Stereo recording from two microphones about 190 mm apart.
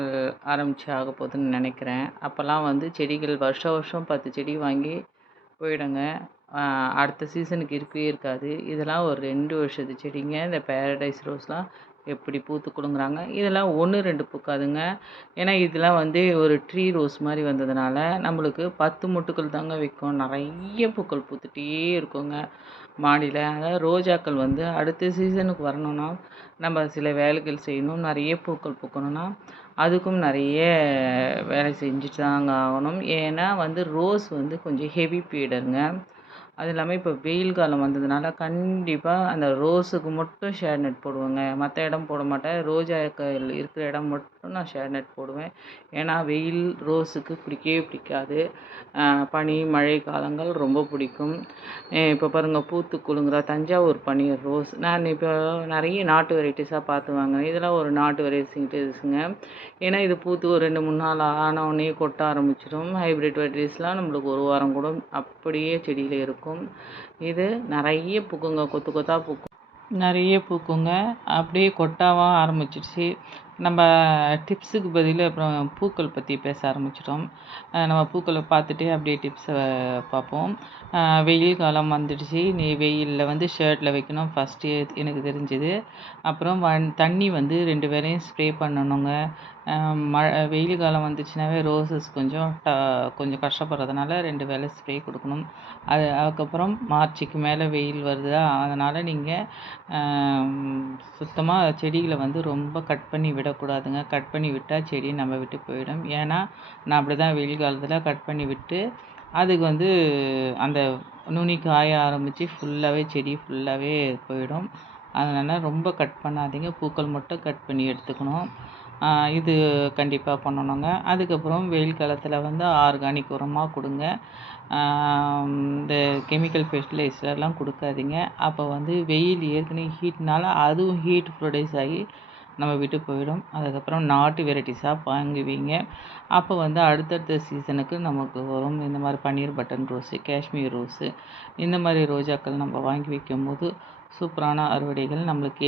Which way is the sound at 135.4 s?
80° right.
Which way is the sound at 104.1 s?
90° right.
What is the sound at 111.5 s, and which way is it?
Speech, 90° right.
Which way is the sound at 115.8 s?
85° right.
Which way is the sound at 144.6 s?
90° right.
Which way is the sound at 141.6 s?
90° right.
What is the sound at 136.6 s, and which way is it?
Speech, 90° right.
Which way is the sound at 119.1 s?
85° right.